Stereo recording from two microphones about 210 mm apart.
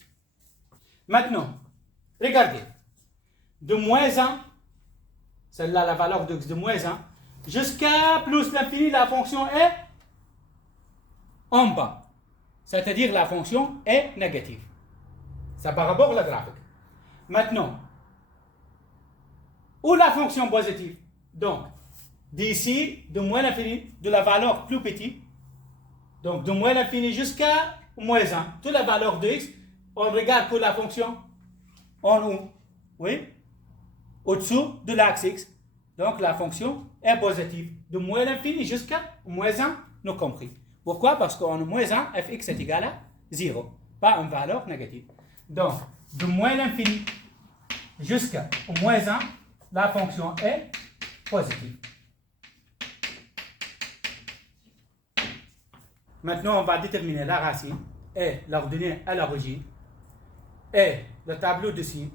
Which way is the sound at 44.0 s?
35° left (ahead or behind).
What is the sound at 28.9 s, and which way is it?
Speech, 20° left (ahead or behind).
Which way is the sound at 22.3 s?
20° left (ahead or behind).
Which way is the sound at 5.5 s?
15° left (ahead or behind).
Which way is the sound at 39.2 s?
30° left (ahead or behind).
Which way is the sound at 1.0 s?
15° left (ahead or behind).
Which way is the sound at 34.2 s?
35° left (ahead or behind).